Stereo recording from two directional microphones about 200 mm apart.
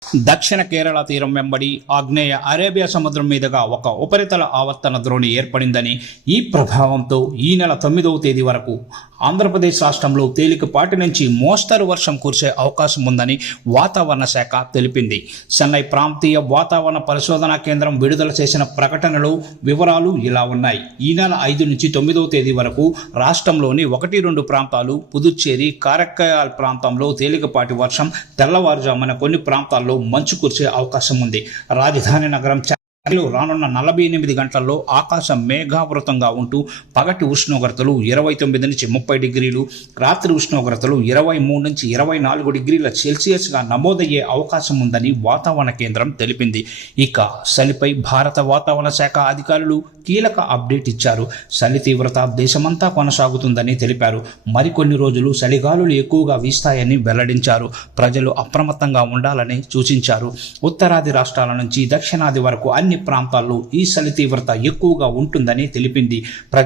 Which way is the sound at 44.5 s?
35° right (ahead or behind).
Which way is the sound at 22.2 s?
35° right (ahead or behind).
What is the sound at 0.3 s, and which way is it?
A man's voice, 40° right (ahead or behind).